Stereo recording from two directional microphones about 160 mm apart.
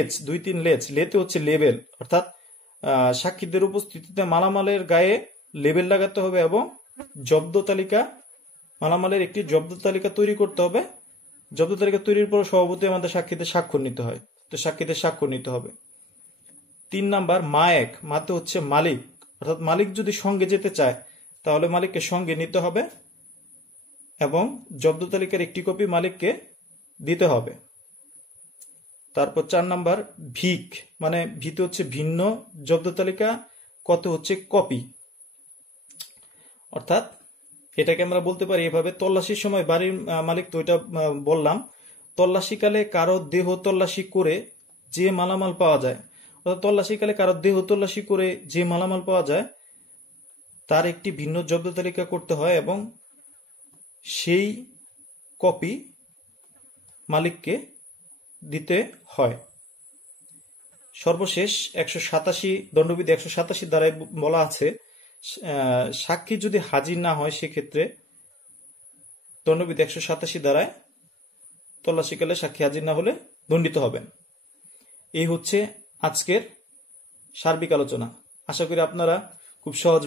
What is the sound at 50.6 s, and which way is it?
Speech, 45° left (ahead or behind).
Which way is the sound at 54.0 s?
45° left (ahead or behind).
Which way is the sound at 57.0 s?
45° left (ahead or behind).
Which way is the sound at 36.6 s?
40° left (ahead or behind).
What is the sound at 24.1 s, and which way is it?
A man's voice, 45° left (ahead or behind).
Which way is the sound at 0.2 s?
40° left (ahead or behind).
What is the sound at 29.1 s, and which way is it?
A man's voice, 35° left (ahead or behind).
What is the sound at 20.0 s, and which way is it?
A man's voice, 35° left (ahead or behind).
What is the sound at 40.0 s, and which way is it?
A man's voice, 45° left (ahead or behind).